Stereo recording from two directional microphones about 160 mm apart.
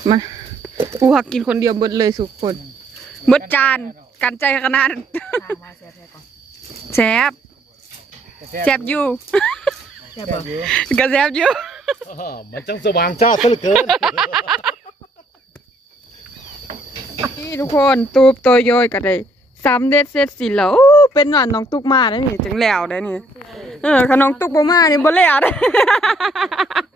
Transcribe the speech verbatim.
มากูหักกินคนเดียวเบิดเลยสุกคนเบิดจานกันใจขนาดแซ่บแซ่บอยู่ก็แซ่บอยู่มันจังสว่างเจ้าซะเหลือเกินนี่ทุกคนตูบตัวย่อยกันเลยสามเด็ดเสร็จสิแล้วเป็นหนอนน้องตุ๊กมาได้นี่จังแล้วได้นี่เออขนมตุ๊กบ่มานี่บ่แล้วได้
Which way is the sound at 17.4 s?
15° left (ahead or behind).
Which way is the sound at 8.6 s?
10° left (ahead or behind).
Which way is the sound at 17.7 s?
5° left (ahead or behind).